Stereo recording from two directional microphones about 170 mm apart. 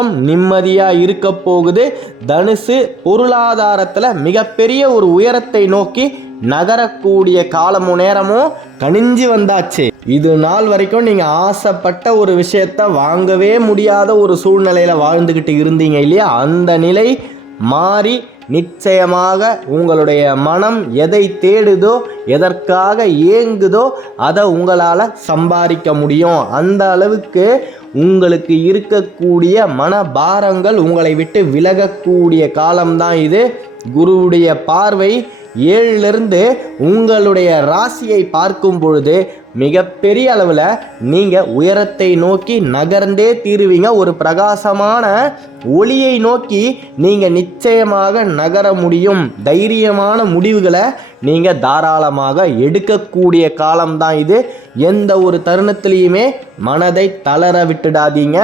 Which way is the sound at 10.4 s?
40° right (ahead or behind).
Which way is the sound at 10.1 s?
30° right (ahead or behind).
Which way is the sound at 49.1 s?
15° right (ahead or behind).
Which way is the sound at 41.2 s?
15° right (ahead or behind).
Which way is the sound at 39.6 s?
5° right (ahead or behind).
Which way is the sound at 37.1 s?
35° right (ahead or behind).